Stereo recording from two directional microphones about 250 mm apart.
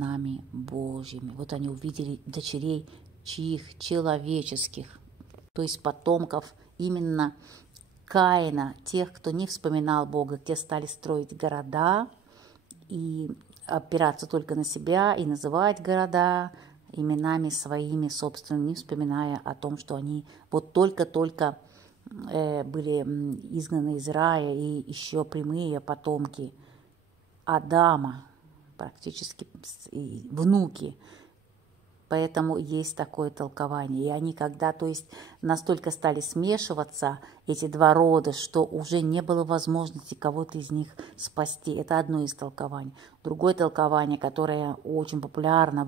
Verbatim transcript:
нами Божьими. Вот они увидели дочерей чьих? Человеческих, то есть потомков именно Каина, тех, кто не вспоминал Бога, те стали строить города и опираться только на себя и называть города именами своими собственными, не вспоминая о том, что они вот только-только э, были изгнаны из рая, и еще прямые потомки Адама, практически и внуки. Поэтому есть такое толкование. И они когда, то есть, настолько стали смешиваться, эти два рода, что уже не было возможности кого-то из них спасти. Это одно из толкований. Другое толкование, которое очень популярно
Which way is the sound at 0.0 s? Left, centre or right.
Right.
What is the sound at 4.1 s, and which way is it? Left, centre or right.
A woman's voice, right.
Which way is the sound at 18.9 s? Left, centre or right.
Centre.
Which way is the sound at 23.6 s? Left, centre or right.
Centre.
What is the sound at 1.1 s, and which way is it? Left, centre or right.
Speech, right.